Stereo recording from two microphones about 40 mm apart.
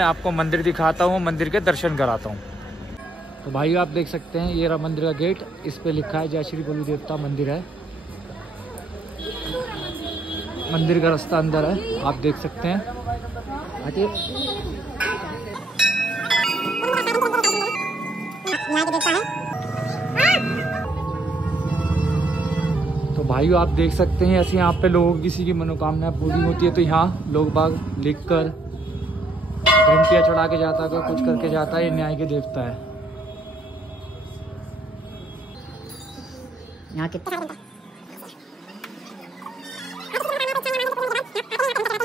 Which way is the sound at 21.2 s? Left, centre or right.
Left.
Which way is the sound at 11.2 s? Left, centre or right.
Right.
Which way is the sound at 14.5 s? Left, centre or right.
Right.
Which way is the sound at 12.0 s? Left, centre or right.
Right.